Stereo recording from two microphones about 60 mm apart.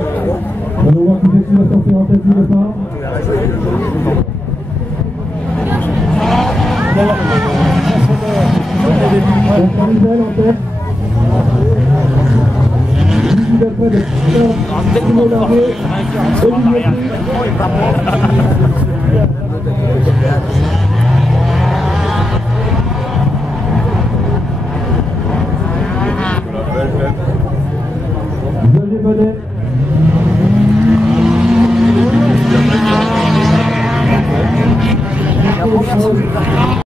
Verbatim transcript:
On voit que Jessie va sortir en tête du départ. Donc Marisel en tête. Suivi d'après de Timo Larré. Olivier Xavier Bonnet.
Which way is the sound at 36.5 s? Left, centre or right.
Centre.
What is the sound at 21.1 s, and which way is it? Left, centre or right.
Vehicle, centre.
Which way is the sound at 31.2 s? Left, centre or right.
Centre.